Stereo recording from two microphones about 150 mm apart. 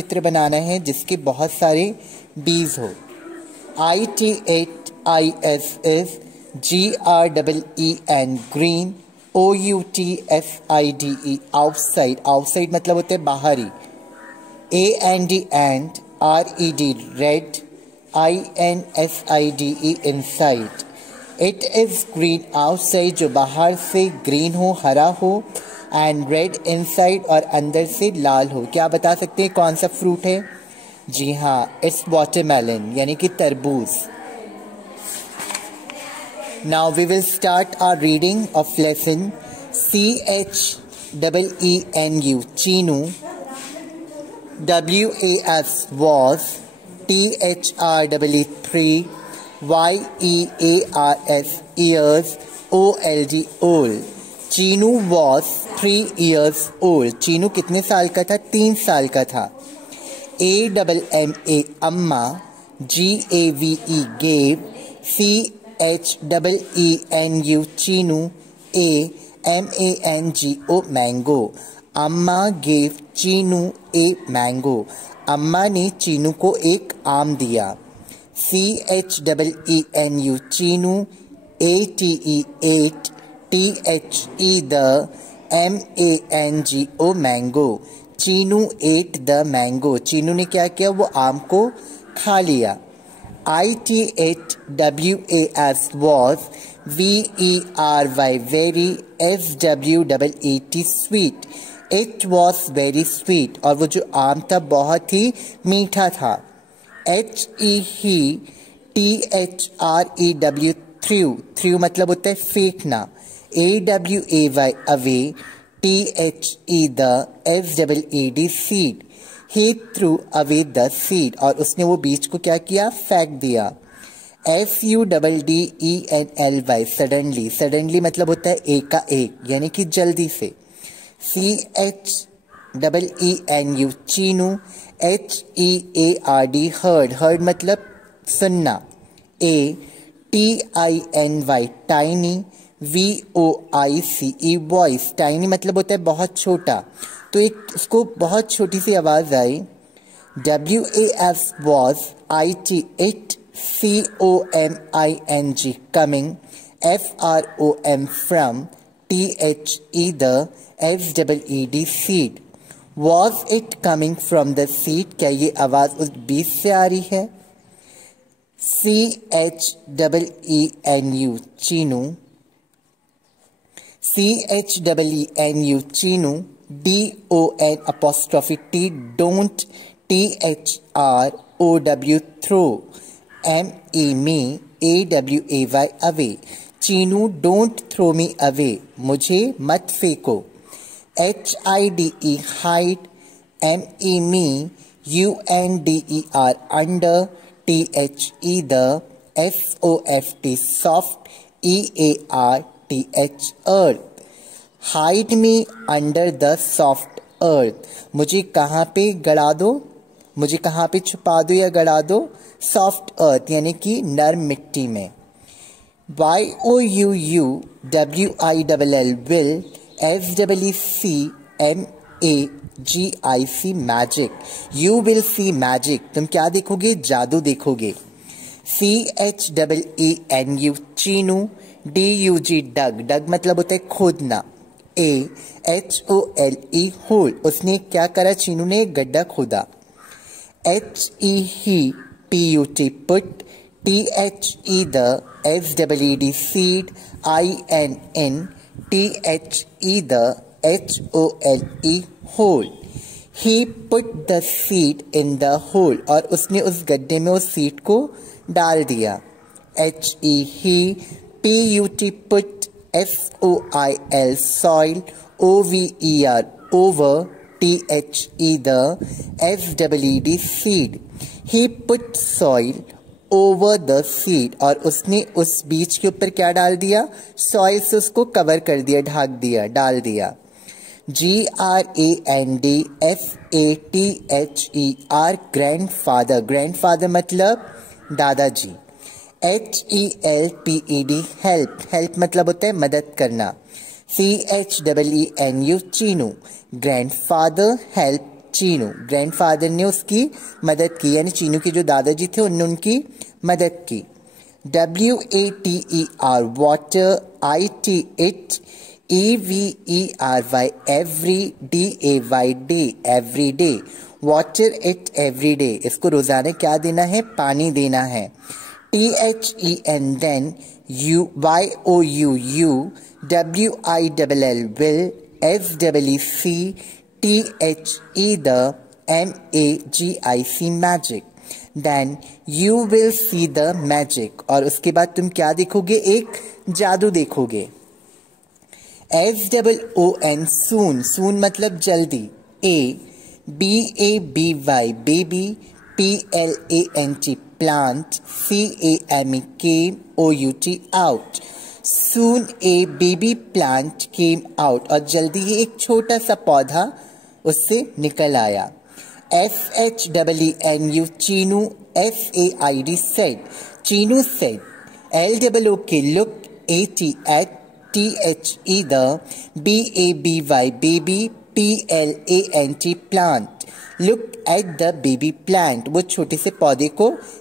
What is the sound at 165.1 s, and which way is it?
A woman's voice, 30° right (ahead or behind).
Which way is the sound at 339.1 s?
35° right (ahead or behind).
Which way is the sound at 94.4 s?
35° right (ahead or behind).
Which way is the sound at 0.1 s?
45° right (ahead or behind).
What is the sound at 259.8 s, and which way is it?
A man's voice, 30° right (ahead or behind).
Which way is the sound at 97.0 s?
30° right (ahead or behind).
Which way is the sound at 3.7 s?
35° right (ahead or behind).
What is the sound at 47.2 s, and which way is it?
Speech, 25° right (ahead or behind).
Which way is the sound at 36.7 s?
35° right (ahead or behind).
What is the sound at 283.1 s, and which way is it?
Speech, 30° right (ahead or behind).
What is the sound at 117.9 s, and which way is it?
Speech, 30° right (ahead or behind).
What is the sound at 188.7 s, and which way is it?
Speech, 35° right (ahead or behind).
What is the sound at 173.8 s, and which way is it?
A woman's voice, 35° right (ahead or behind).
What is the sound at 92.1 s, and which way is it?
Speech, 35° right (ahead or behind).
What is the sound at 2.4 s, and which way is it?
Speech, 30° right (ahead or behind).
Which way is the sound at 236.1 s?
25° right (ahead or behind).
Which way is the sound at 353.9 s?
35° right (ahead or behind).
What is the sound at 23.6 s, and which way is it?
Speech, 40° right (ahead or behind).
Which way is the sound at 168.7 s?
30° right (ahead or behind).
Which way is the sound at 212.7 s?
30° right (ahead or behind).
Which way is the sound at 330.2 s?
30° right (ahead or behind).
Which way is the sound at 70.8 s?
30° right (ahead or behind).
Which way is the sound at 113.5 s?
30° right (ahead or behind).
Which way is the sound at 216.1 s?
35° right (ahead or behind).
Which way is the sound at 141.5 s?
30° right (ahead or behind).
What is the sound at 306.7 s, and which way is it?
A woman's voice, 30° right (ahead or behind).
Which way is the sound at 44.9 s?
20° right (ahead or behind).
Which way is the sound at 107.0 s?
30° right (ahead or behind).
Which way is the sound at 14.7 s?
45° right (ahead or behind).